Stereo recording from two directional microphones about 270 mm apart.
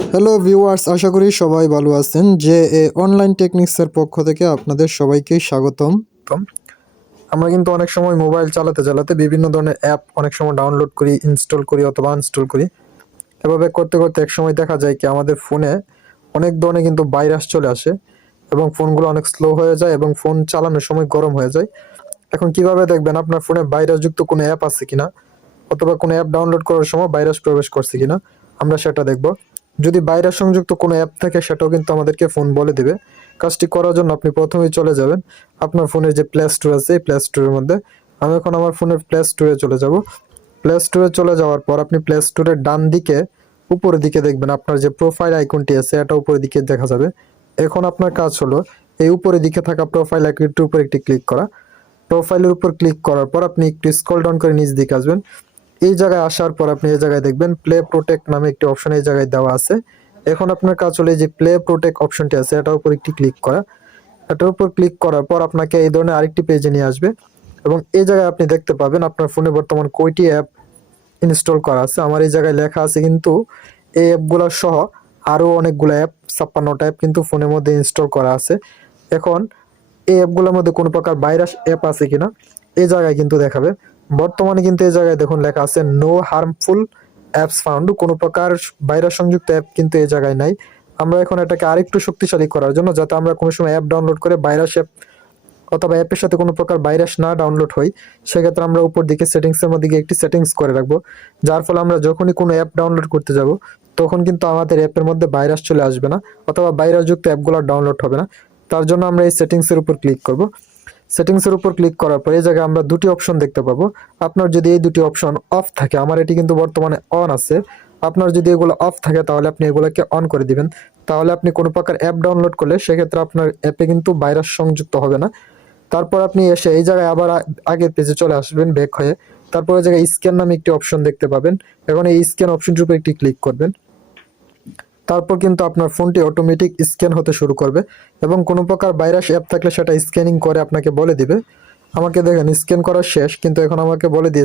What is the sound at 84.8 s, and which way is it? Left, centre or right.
Speech, centre.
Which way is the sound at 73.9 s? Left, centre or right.
Centre.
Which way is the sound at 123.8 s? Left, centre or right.
Centre.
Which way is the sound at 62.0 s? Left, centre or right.
Centre.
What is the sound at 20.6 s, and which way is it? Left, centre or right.
Speech, centre.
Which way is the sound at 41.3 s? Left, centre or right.
Centre.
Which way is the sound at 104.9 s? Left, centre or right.
Centre.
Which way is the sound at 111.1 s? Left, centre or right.
Centre.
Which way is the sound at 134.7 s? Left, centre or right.
Centre.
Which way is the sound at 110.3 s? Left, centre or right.
Right.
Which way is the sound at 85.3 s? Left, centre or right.
Centre.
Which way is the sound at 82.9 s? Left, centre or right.
Centre.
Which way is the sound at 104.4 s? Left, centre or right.
Centre.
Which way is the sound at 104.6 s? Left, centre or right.
Centre.